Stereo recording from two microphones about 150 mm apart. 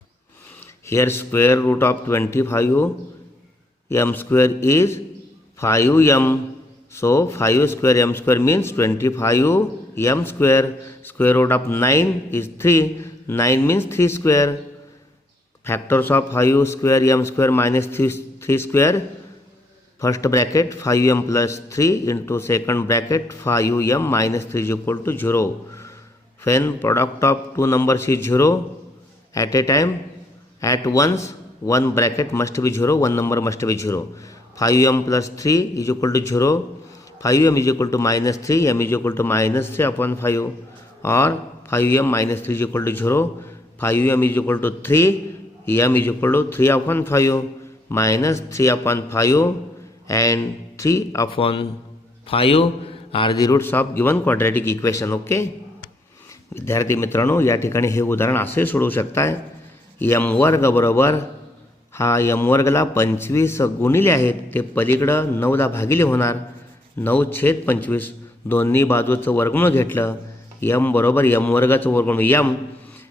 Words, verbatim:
Here square root of twenty-five m square is five m. So five square m square means twenty-five m square. Square root of nine is three. nine means three square. Factors of five square m square minus three square. First bracket five m plus three into second bracket five m minus three is equal to zero. When product of two numbers is zero at a time, at once one bracket must be zero, one number must be zero. five m plus three is equal to zero. five m is equal to minus three, m is equal to minus three upon five, or five m minus three is equal to zero. five m is equal to three, m is equal to three upon five, minus three upon five and three upon five are the roots of given quadratic equation. Okay, विद्यार्थी मित्रांनो, या ठिकाणी हे उदाहरण असे सोडवू शकताय. M वर्ग बरोबर हा एम वर्गला पंचवीस गुणिले आहेत, ते पलीकडं नऊला भागिले होणार. नऊ छेद पंचवीस दोन्ही बाजूचं वर्गमूळ घेतलं. एम बरोबर एम वर्गाचं वर्गमूळ एम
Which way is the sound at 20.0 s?
20° left (ahead or behind).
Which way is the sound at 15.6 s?
15° left (ahead or behind).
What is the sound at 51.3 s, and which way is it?
A man's voice, 35° left (ahead or behind).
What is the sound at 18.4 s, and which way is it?
A man's voice, 15° left (ahead or behind).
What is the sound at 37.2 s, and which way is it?
A man's voice, 20° left (ahead or behind).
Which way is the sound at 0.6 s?
15° left (ahead or behind).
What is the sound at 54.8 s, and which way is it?
A man's voice, 20° left (ahead or behind).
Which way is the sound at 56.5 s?
20° left (ahead or behind).